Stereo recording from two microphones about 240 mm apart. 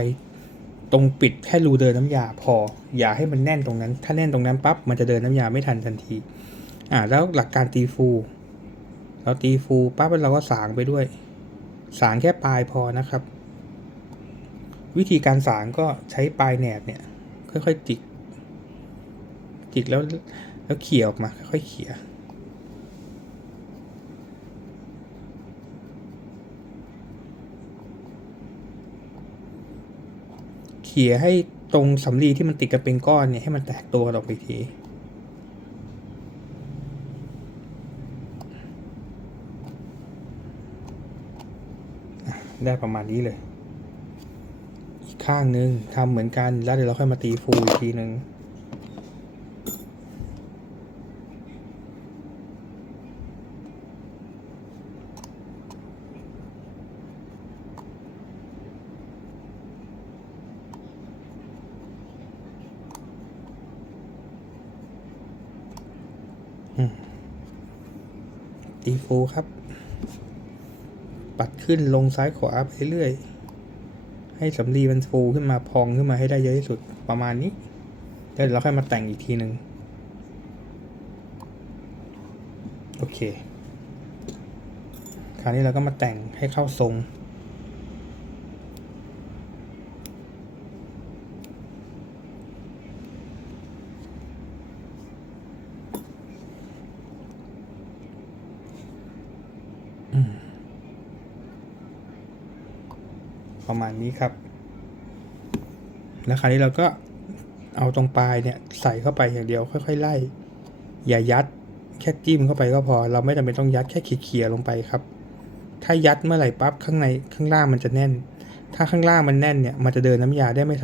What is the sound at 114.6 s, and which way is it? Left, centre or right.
Speech, right.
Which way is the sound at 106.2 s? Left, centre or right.
Right.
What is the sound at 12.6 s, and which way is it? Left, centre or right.
Speech, right.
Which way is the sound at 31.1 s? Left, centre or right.
Centre.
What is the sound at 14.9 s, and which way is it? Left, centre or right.
Speech, centre.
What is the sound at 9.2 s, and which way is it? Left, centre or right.
Speech, right.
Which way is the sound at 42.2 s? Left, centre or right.
Centre.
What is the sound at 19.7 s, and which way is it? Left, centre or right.
Speech, right.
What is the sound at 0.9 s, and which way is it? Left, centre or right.
Speech, right.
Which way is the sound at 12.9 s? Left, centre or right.
Right.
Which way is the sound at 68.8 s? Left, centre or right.
Right.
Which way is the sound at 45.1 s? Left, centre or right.
Right.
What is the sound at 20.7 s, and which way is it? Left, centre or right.
Speech, right.